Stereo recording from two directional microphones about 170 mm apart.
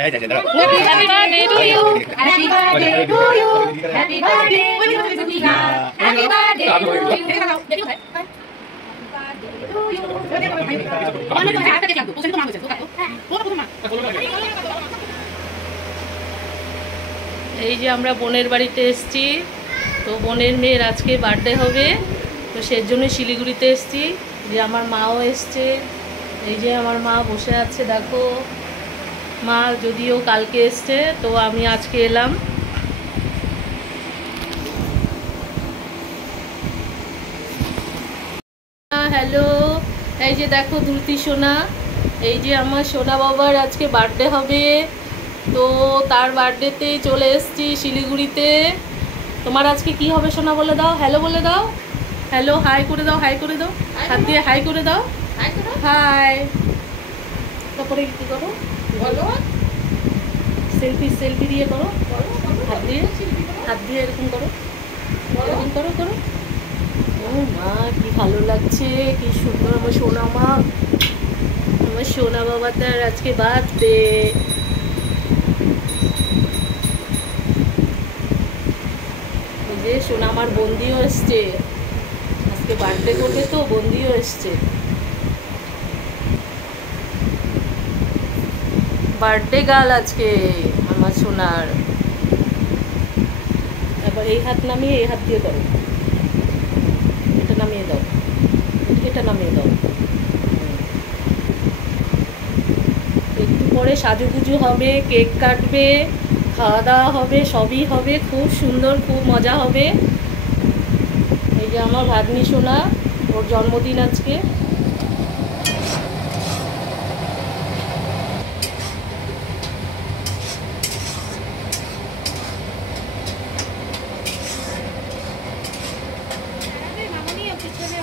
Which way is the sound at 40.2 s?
10° right (ahead or behind).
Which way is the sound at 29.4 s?
10° right (ahead or behind).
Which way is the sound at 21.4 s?
Centre (ahead or behind).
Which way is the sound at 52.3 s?
10° right (ahead or behind).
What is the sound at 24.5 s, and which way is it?
A woman's voice, 20° right (ahead or behind).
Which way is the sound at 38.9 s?
10° right (ahead or behind).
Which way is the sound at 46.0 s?
5° right (ahead or behind).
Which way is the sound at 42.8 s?
10° right (ahead or behind).